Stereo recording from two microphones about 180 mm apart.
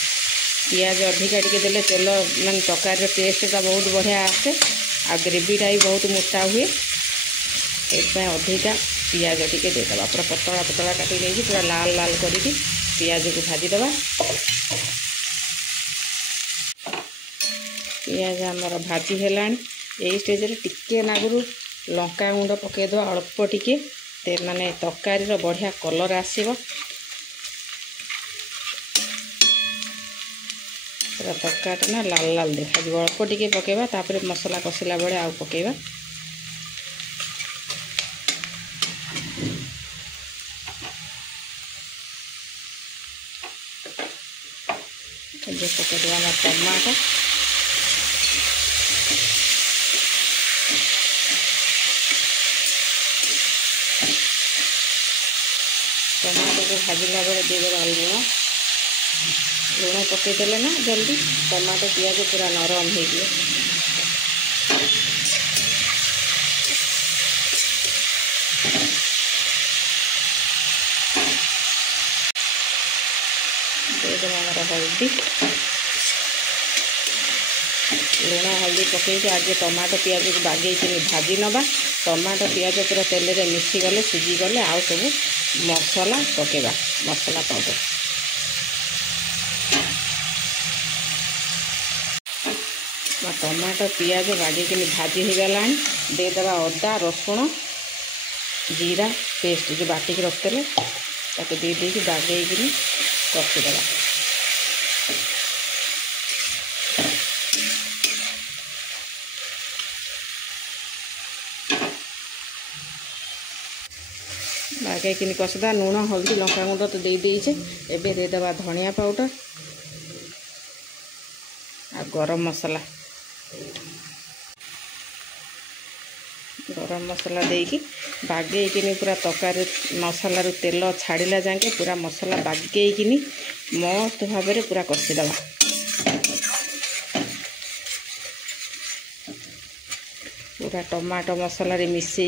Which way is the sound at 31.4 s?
Centre (ahead or behind).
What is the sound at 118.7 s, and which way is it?
Frying, 20° left (ahead or behind).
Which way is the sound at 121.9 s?
10° left (ahead or behind).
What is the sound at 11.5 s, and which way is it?
Stir, centre (ahead or behind).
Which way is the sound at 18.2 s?
Centre (ahead or behind).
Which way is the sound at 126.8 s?
10° left (ahead or behind).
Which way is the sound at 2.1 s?
Centre (ahead or behind).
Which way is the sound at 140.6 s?
Centre (ahead or behind).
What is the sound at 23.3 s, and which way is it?
Stir, 5° left (ahead or behind).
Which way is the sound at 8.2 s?
Centre (ahead or behind).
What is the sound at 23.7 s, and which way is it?
Stir, 5° left (ahead or behind).